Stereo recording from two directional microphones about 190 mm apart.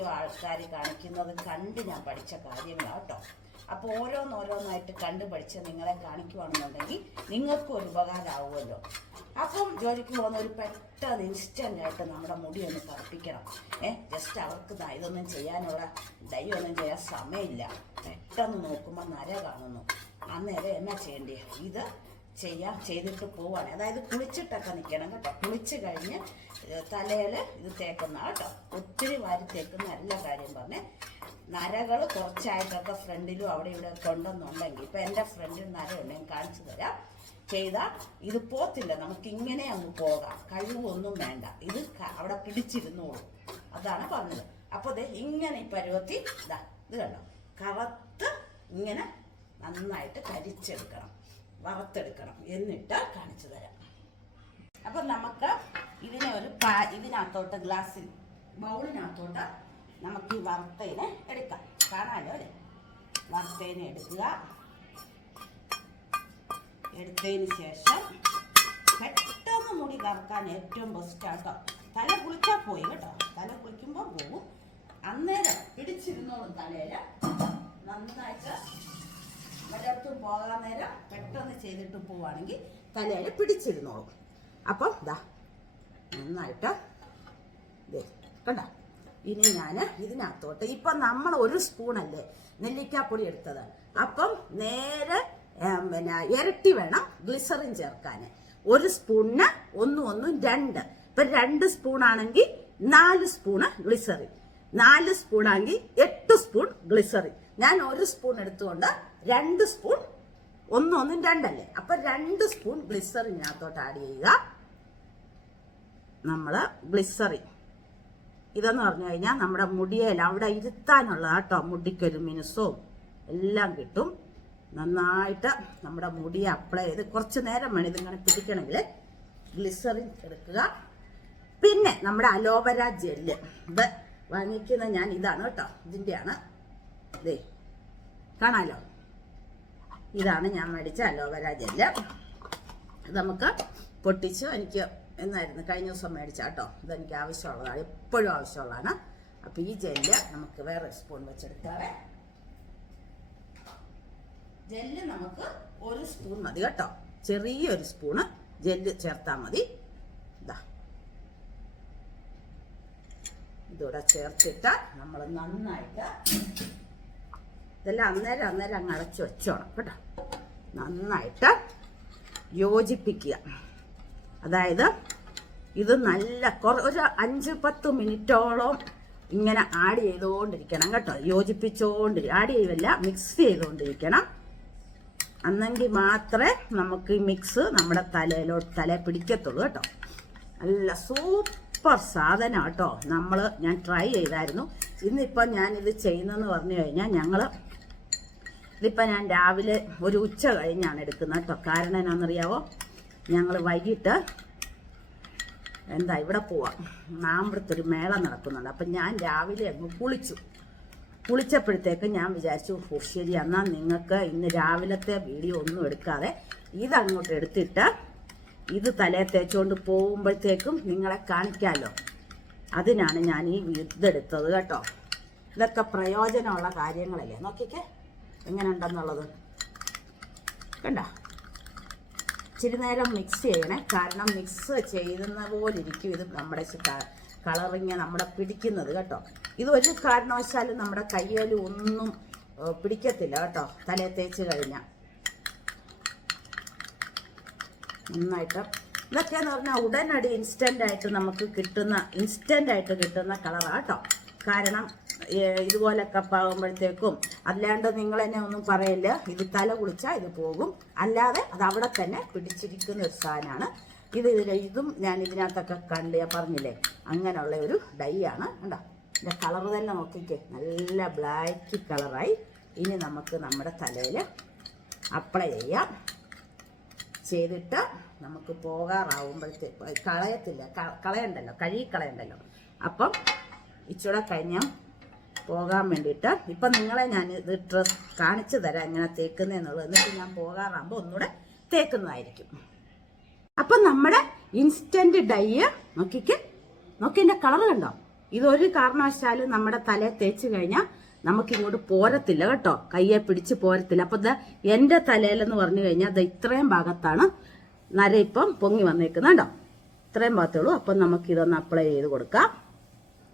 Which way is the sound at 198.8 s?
10° left (ahead or behind).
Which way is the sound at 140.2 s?
10° left (ahead or behind).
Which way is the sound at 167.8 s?
10° left (ahead or behind).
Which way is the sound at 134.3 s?
10° left (ahead or behind).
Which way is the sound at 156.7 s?
20° left (ahead or behind).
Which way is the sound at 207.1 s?
10° left (ahead or behind).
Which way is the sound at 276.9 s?
10° left (ahead or behind).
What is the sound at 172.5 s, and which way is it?
A woman's voice, 15° left (ahead or behind).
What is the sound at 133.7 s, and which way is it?
Speech, 10° right (ahead or behind).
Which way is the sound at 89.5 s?
15° left (ahead or behind).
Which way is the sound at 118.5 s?
10° left (ahead or behind).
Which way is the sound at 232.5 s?
15° left (ahead or behind).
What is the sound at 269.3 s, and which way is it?
Speech, 10° left (ahead or behind).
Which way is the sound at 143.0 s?
15° left (ahead or behind).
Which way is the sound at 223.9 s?
10° left (ahead or behind).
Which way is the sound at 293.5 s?
5° left (ahead or behind).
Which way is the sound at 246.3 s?
5° left (ahead or behind).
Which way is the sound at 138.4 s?
15° left (ahead or behind).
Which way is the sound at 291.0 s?
10° left (ahead or behind).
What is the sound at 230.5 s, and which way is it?
Typing, 5° left (ahead or behind).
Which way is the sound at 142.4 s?
5° left (ahead or behind).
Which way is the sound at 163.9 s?
15° left (ahead or behind).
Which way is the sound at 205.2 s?
10° left (ahead or behind).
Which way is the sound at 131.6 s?
10° left (ahead or behind).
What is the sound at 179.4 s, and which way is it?
Cutlery, 10° left (ahead or behind).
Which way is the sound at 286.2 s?
10° left (ahead or behind).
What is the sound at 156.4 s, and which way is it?
A woman's voice, 20° left (ahead or behind).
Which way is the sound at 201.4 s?
10° left (ahead or behind).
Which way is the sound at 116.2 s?
10° left (ahead or behind).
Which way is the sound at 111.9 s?
15° left (ahead or behind).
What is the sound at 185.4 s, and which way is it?
Cutlery, 15° left (ahead or behind).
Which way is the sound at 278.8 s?
15° left (ahead or behind).